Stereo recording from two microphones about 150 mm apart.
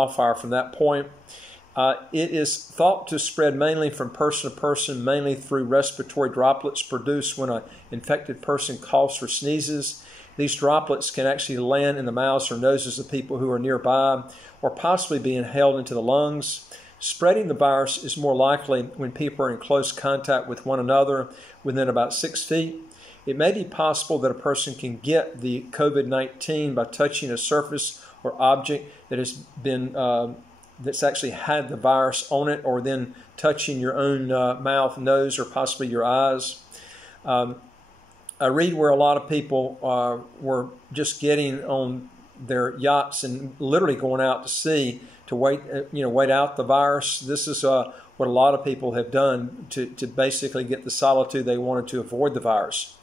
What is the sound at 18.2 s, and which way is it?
Speech, 10° right (ahead or behind).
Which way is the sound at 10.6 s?
10° right (ahead or behind).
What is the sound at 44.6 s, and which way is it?
Speech, 10° right (ahead or behind).